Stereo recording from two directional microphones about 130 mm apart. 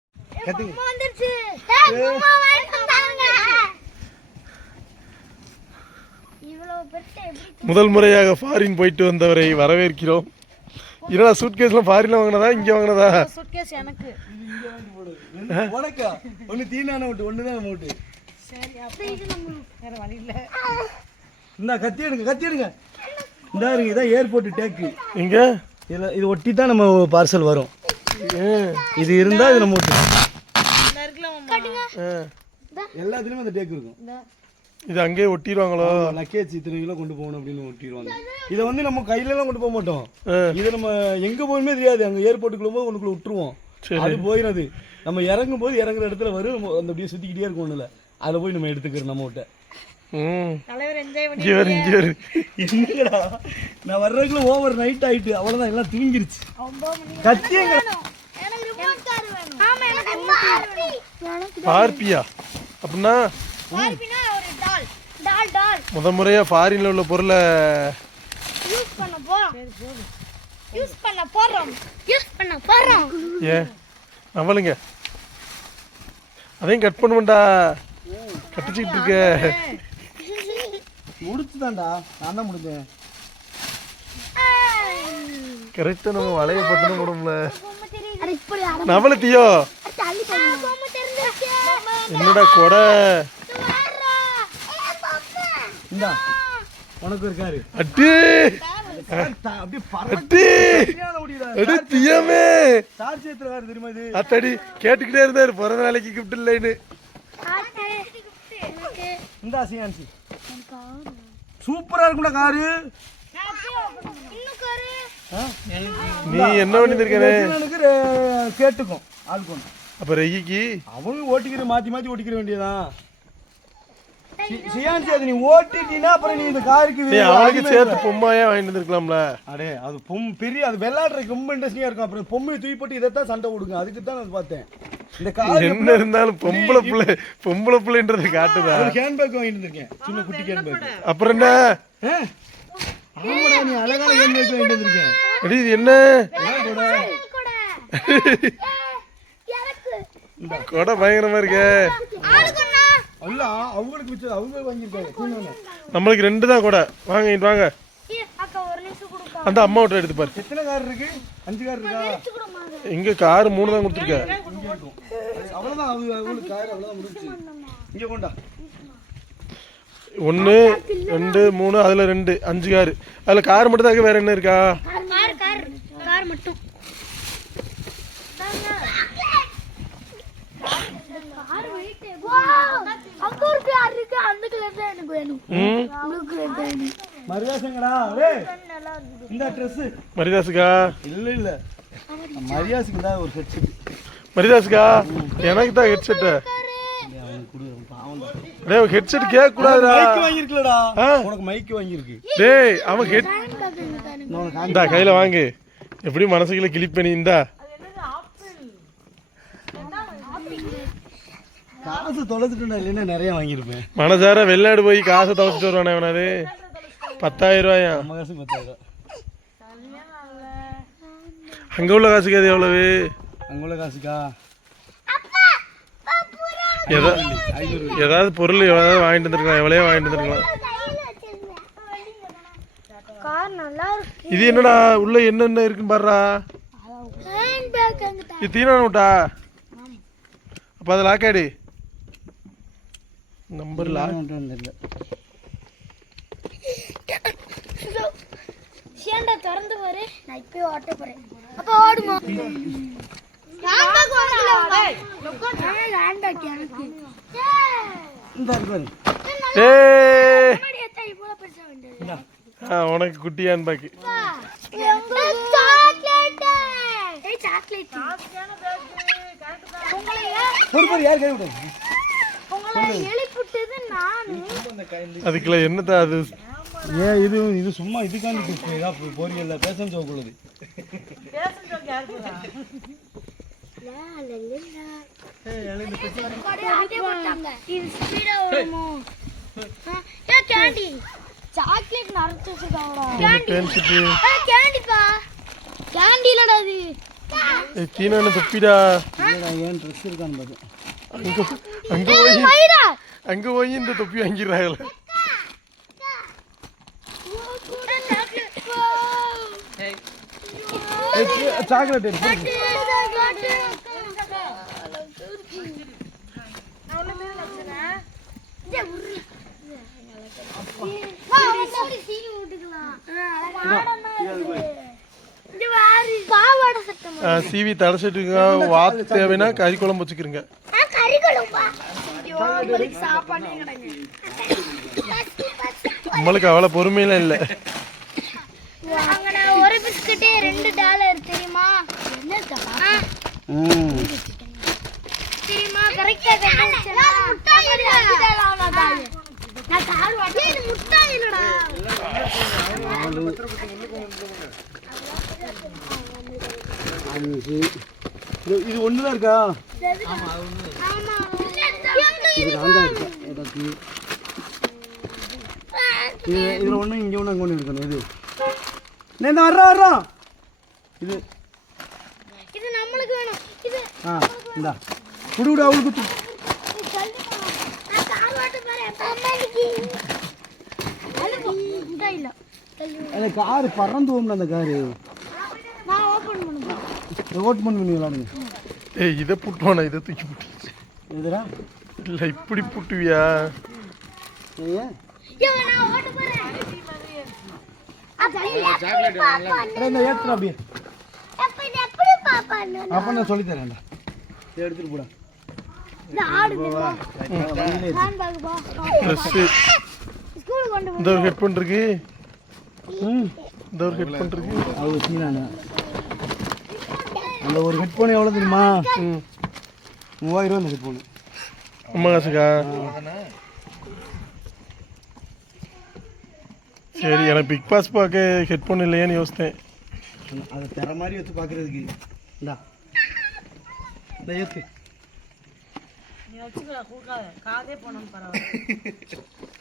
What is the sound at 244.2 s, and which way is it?
Speech, 90° left.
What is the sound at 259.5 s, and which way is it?
Speech, 10° left (ahead or behind).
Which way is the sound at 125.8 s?
40° left (ahead or behind).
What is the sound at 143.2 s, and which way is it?
A child's voice, 90° left.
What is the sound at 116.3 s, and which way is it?
Speech, 5° left (ahead or behind).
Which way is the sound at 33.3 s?
55° right (ahead or behind).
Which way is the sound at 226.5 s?
15° left (ahead or behind).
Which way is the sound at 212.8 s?
70° left (ahead or behind).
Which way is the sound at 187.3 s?
30° left (ahead or behind).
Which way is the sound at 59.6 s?
80° left.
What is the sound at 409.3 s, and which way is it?
Speech, 40° right (ahead or behind).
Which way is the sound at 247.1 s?
90° left.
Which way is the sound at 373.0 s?
80° left.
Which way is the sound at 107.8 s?
55° left (ahead or behind).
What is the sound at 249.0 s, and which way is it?
Speech, 55° right (ahead or behind).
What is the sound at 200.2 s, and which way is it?
A man's voice, 90° left.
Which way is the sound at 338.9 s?
90° left.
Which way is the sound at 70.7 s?
60° left (ahead or behind).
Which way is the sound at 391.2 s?
40° left (ahead or behind).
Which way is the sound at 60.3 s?
Centre (ahead or behind).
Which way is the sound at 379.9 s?
30° left (ahead or behind).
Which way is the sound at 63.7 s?
65° left (ahead or behind).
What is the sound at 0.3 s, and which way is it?
Speech, 65° left (ahead or behind).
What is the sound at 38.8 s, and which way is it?
A man's voice, 20° right (ahead or behind).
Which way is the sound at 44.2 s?
35° left (ahead or behind).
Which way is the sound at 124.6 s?
40° left (ahead or behind).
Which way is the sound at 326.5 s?
10° left (ahead or behind).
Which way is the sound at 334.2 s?
75° left (ahead or behind).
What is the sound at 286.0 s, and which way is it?
A child's voice, 85° left.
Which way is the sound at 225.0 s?
10° left (ahead or behind).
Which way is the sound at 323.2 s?
85° left.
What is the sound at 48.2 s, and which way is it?
A man's voice, 40° left (ahead or behind).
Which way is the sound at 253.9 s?
35° right (ahead or behind).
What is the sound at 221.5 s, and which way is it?
Speech, 10° left (ahead or behind).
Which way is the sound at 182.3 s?
20° left (ahead or behind).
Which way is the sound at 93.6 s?
45° left (ahead or behind).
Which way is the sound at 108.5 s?
70° left (ahead or behind).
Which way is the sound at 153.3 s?
40° left (ahead or behind).